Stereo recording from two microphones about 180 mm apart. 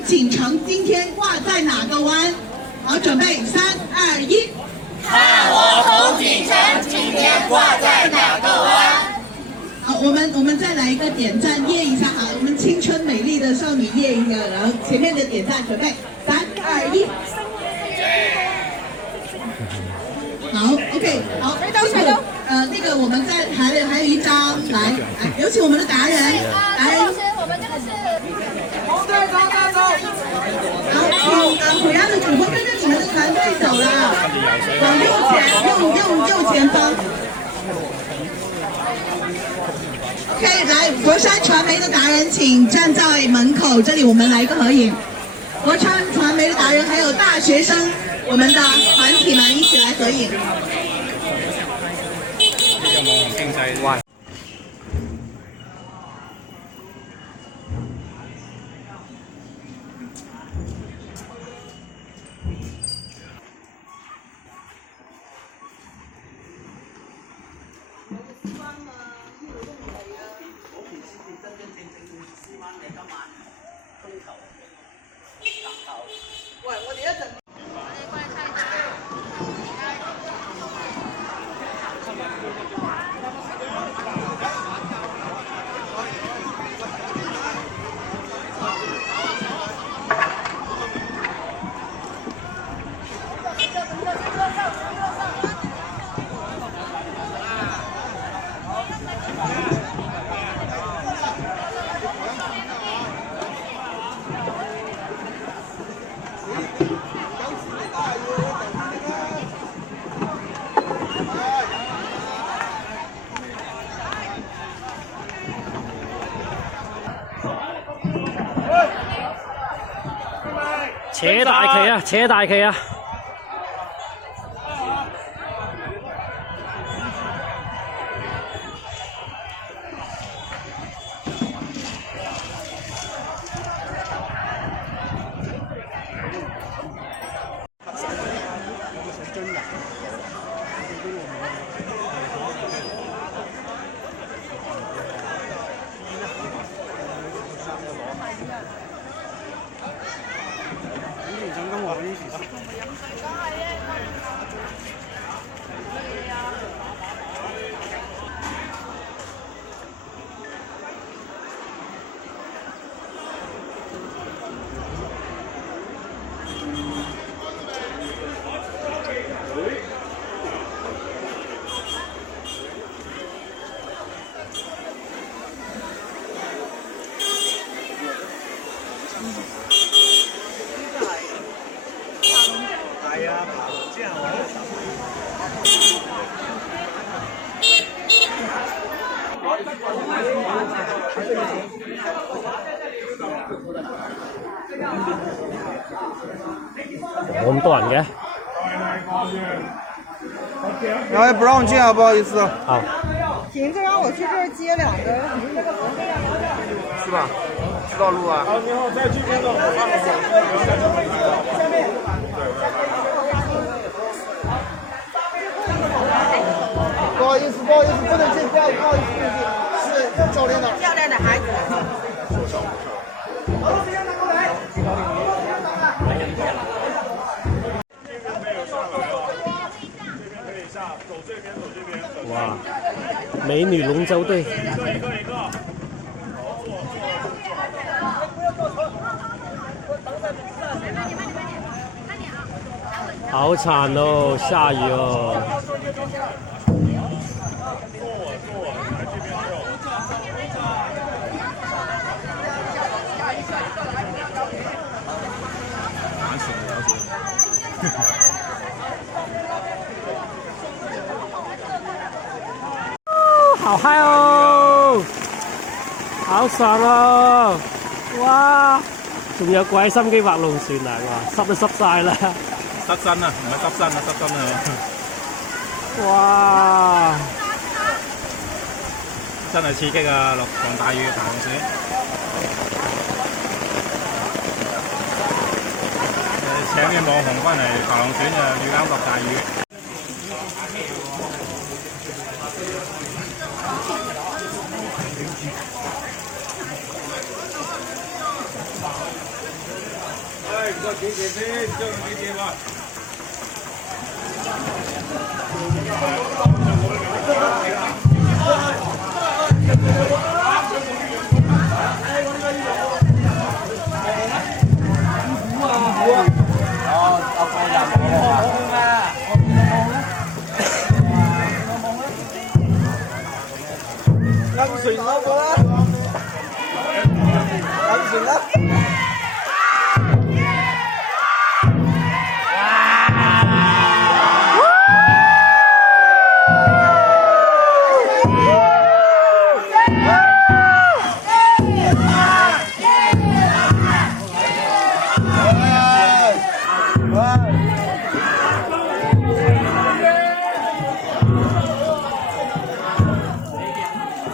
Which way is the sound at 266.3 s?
25° left (ahead or behind).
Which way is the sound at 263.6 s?
20° left (ahead or behind).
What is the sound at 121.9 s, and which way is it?
Speech, 20° left (ahead or behind).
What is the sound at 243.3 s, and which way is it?
Speech, 45° left (ahead or behind).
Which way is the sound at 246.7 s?
30° left (ahead or behind).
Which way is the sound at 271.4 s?
40° left (ahead or behind).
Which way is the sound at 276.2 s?
45° left (ahead or behind).